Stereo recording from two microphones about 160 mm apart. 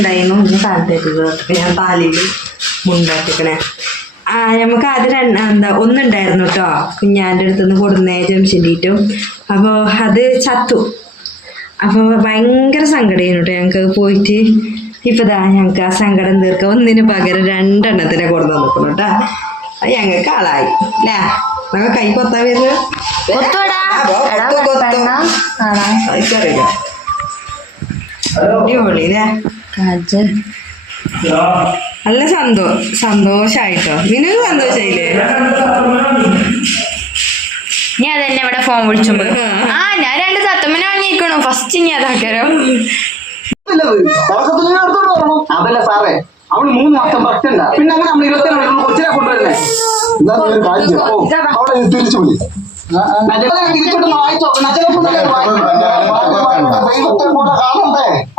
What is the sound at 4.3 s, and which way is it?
A woman's voice, 90° left.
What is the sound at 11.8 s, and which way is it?
Speech, 85° left.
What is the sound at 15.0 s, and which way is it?
Speech, 90° left.